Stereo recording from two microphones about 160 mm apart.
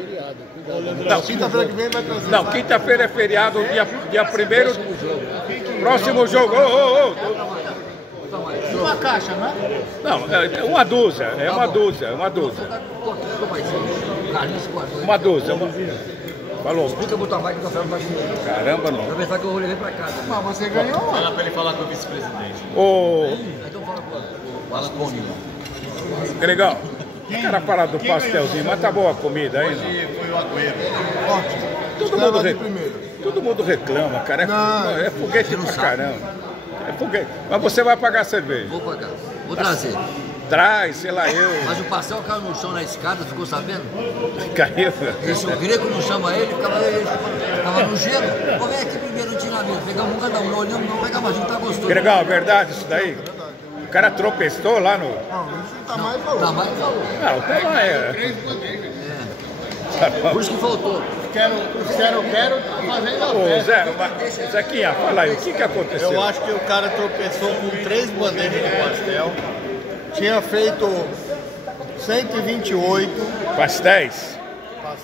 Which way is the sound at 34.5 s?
5° right (ahead or behind).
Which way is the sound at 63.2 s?
5° left (ahead or behind).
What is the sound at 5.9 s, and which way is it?
A man's voice, 5° left (ahead or behind).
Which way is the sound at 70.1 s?
5° right (ahead or behind).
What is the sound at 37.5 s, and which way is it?
Speech, centre (ahead or behind).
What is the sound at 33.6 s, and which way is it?
A man's voice, 5° right (ahead or behind).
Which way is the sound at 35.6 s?
15° left (ahead or behind).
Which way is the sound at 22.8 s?
Centre (ahead or behind).